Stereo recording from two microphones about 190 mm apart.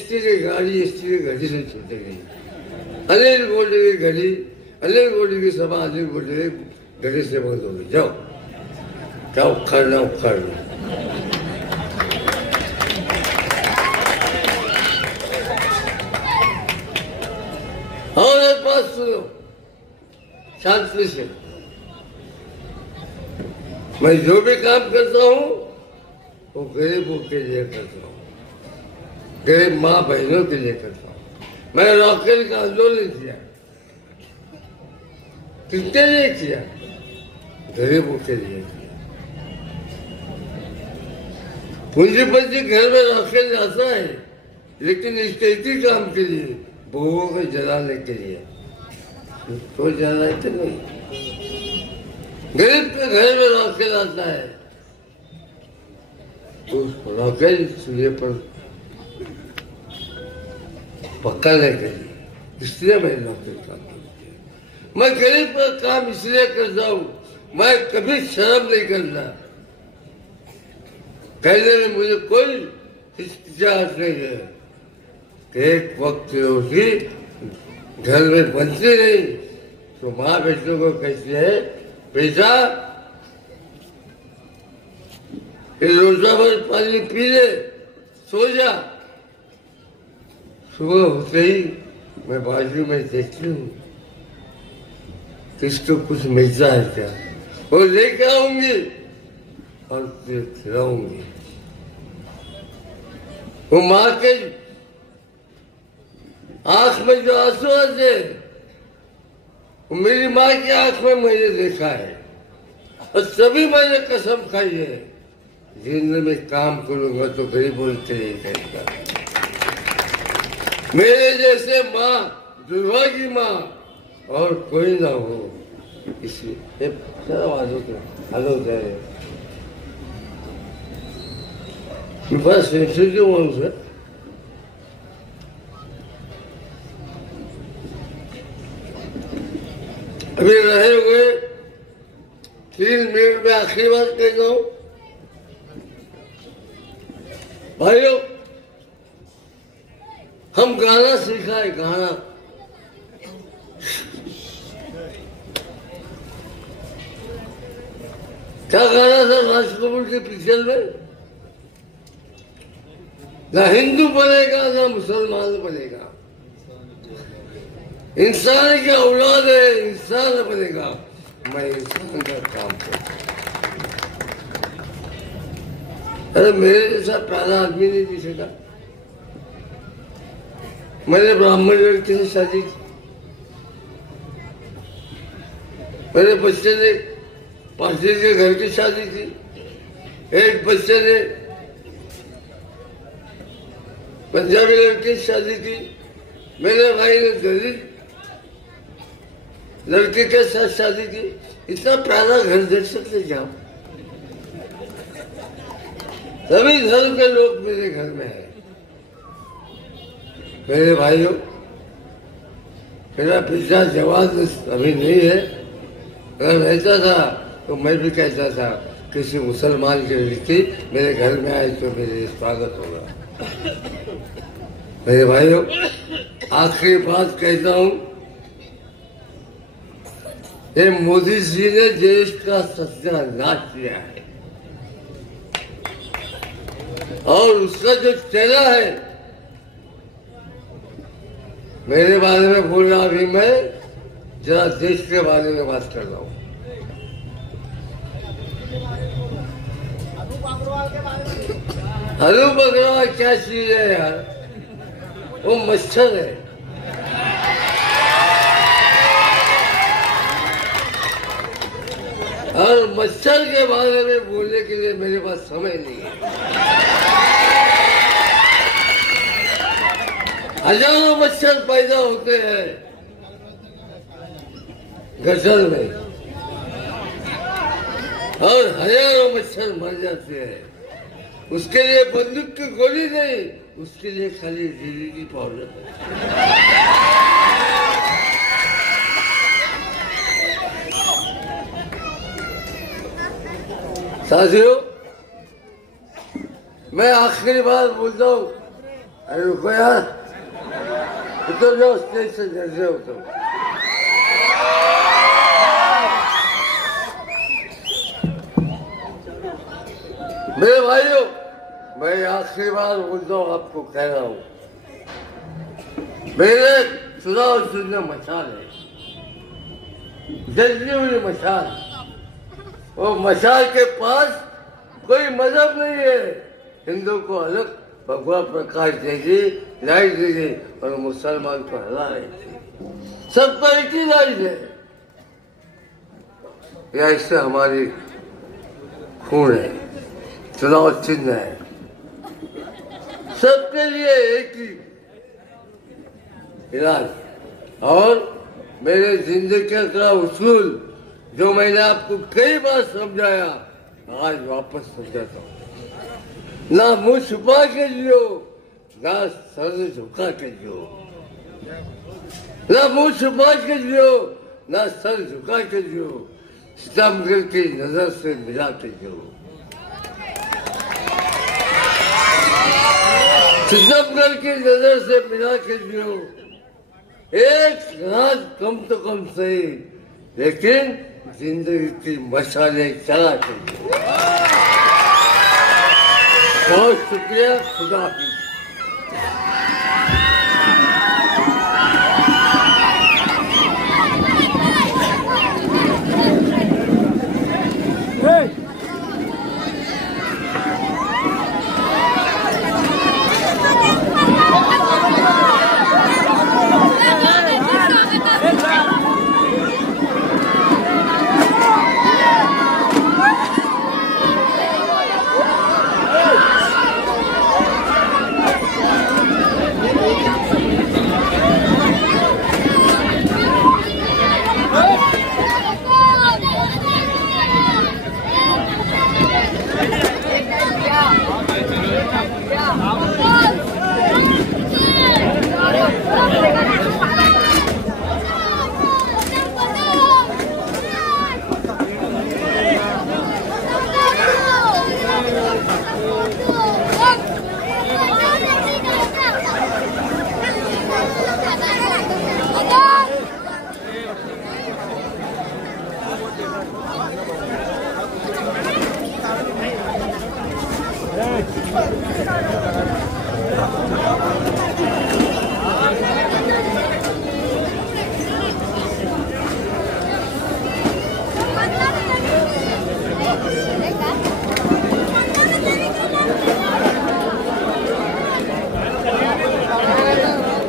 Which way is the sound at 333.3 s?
30° right (ahead or behind).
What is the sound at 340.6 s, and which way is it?
A man's voice, 5° left (ahead or behind).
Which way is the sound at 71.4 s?
35° left (ahead or behind).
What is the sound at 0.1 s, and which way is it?
A man's voice, 35° left (ahead or behind).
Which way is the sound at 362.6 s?
35° left (ahead or behind).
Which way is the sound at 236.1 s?
30° right (ahead or behind).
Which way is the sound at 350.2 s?
30° left (ahead or behind).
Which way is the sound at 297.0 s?
50° left (ahead or behind).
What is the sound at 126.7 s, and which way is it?
A man's voice, 35° left (ahead or behind).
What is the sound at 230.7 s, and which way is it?
A man's voice, 35° left (ahead or behind).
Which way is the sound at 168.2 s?
35° left (ahead or behind).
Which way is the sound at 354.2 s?
35° left (ahead or behind).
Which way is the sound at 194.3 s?
35° left (ahead or behind).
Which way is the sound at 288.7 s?
40° right (ahead or behind).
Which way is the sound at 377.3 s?
35° left (ahead or behind).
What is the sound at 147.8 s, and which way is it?
A man's voice, 35° left (ahead or behind).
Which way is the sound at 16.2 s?
35° right (ahead or behind).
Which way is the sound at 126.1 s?
55° right (ahead or behind).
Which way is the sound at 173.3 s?
30° left (ahead or behind).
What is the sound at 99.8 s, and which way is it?
A man's voice, 35° left (ahead or behind).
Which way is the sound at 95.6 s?
35° left (ahead or behind).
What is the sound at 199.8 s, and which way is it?
A man's voice, 35° left (ahead or behind).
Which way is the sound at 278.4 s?
35° left (ahead or behind).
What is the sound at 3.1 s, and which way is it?
A man's voice, 35° left (ahead or behind).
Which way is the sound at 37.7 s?
35° left (ahead or behind).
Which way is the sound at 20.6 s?
35° left (ahead or behind).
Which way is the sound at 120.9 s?
35° left (ahead or behind).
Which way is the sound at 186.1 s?
35° left (ahead or behind).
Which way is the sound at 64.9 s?
35° left (ahead or behind).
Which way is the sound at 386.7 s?
35° left (ahead or behind).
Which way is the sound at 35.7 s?
35° left (ahead or behind).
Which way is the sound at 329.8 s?
40° right (ahead or behind).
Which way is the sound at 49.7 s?
35° left (ahead or behind).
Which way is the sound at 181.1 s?
35° left (ahead or behind).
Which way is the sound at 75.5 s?
35° left (ahead or behind).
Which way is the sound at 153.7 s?
35° left (ahead or behind).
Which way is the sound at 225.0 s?
35° left (ahead or behind).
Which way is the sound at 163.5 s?
35° left (ahead or behind).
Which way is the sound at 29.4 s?
35° left (ahead or behind).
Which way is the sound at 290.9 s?
55° right (ahead or behind).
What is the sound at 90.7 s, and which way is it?
A man's voice, 35° left (ahead or behind).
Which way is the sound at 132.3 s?
35° left (ahead or behind).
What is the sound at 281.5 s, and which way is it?
A man's voice, 35° left (ahead or behind).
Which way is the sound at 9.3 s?
35° left (ahead or behind).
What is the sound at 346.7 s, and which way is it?
A man's voice, 35° left (ahead or behind).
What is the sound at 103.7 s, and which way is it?
A man's voice, 35° left (ahead or behind).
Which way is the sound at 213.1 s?
35° left (ahead or behind).